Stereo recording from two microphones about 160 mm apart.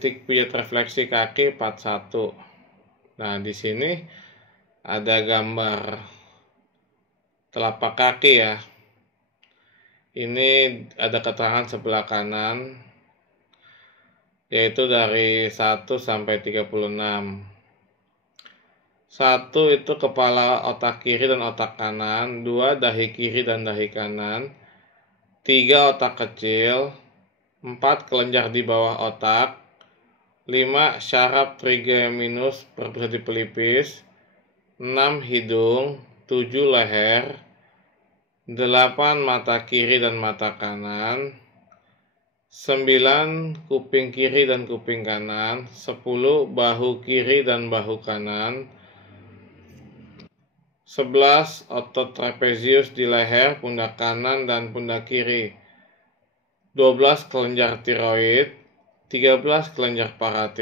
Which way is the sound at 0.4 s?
40° left (ahead or behind).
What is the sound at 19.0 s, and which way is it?
Speech, 45° right (ahead or behind).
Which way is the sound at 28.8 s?
45° right (ahead or behind).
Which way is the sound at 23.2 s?
45° right (ahead or behind).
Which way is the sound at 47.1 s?
45° right (ahead or behind).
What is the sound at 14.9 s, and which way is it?
Speech, 45° right (ahead or behind).